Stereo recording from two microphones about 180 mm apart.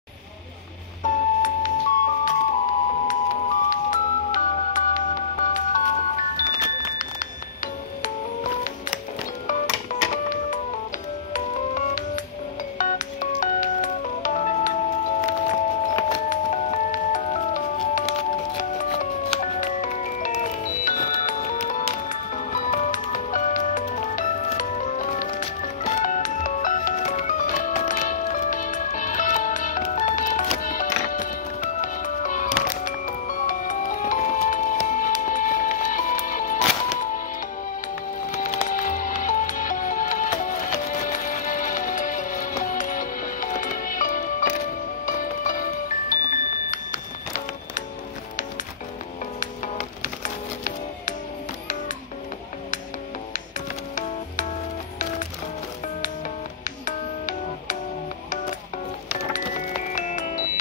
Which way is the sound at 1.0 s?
45° left (ahead or behind).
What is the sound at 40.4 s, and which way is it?
Music, 50° left (ahead or behind).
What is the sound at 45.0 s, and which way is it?
Chime, 45° left (ahead or behind).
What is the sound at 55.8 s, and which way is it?
Music, 45° left (ahead or behind).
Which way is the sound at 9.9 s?
45° left (ahead or behind).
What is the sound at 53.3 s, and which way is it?
Music, 45° left (ahead or behind).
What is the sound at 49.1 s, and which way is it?
Music, 45° left (ahead or behind).